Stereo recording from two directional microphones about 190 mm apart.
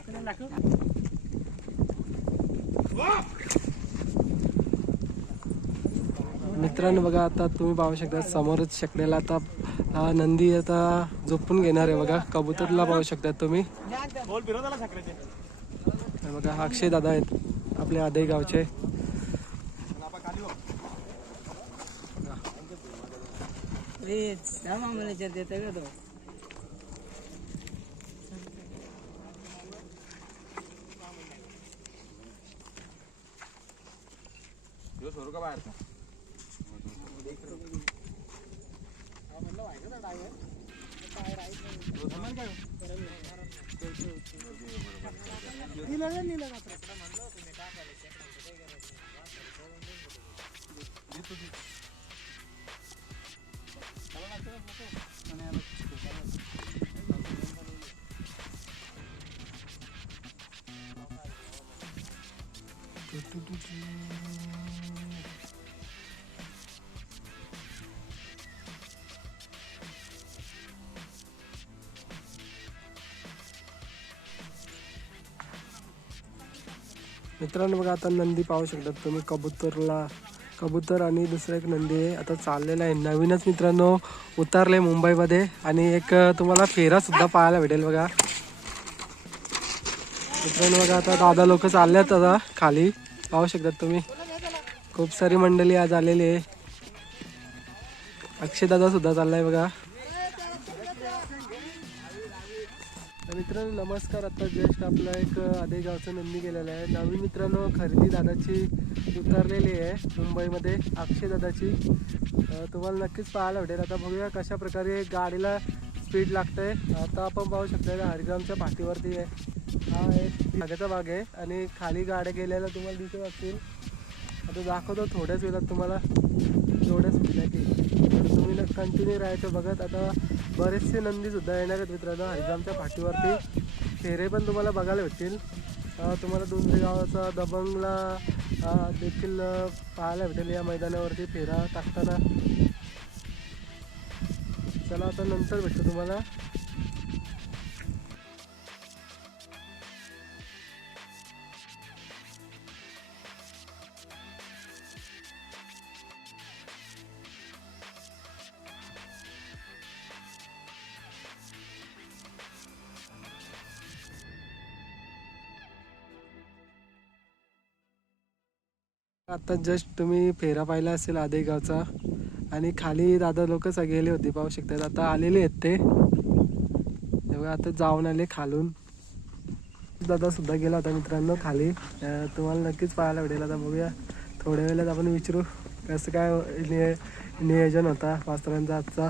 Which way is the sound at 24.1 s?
55° right (ahead or behind).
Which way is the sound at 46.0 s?
Centre (ahead or behind).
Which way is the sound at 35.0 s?
10° left (ahead or behind).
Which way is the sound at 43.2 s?
Centre (ahead or behind).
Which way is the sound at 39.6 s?
35° left (ahead or behind).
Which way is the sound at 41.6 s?
Centre (ahead or behind).